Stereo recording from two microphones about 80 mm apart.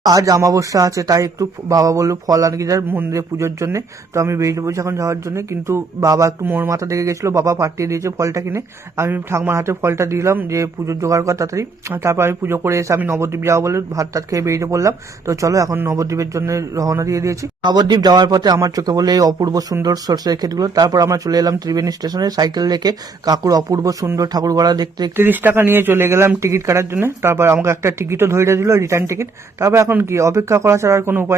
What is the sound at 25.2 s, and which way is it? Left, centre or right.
Speech, right.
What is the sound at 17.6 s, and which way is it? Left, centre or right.
Speech, right.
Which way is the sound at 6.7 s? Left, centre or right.
Right.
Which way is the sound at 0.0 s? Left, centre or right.
Right.